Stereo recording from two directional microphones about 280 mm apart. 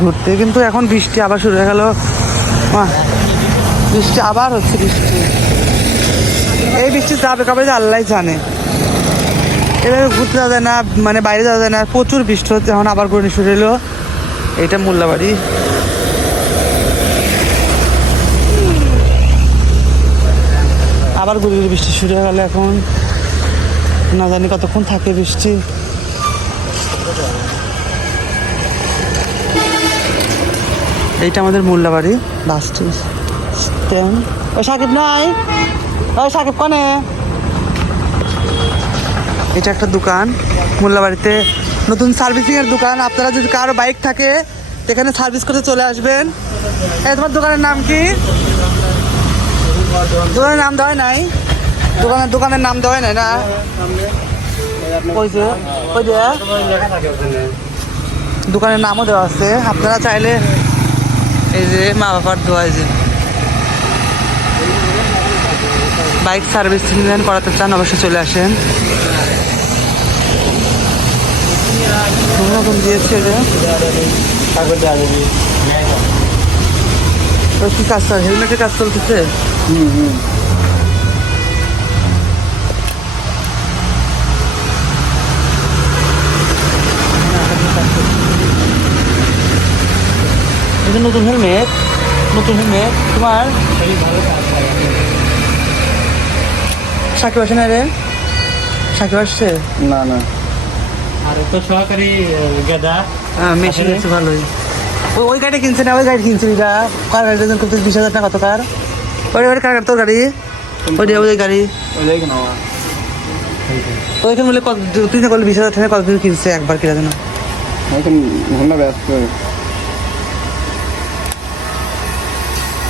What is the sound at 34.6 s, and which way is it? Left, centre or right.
Speech, right.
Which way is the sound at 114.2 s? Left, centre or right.
Centre.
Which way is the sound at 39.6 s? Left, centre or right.
Centre.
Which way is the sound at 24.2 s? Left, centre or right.
Right.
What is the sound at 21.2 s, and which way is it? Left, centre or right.
Speech, right.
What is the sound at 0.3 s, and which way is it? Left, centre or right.
Speech, centre.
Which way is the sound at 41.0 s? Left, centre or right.
Centre.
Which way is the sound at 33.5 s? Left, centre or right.
Right.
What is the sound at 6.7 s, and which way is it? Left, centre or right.
Speech, centre.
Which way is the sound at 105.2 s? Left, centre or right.
Centre.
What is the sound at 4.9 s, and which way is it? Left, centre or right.
Vehicle, right.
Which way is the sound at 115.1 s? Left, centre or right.
Centre.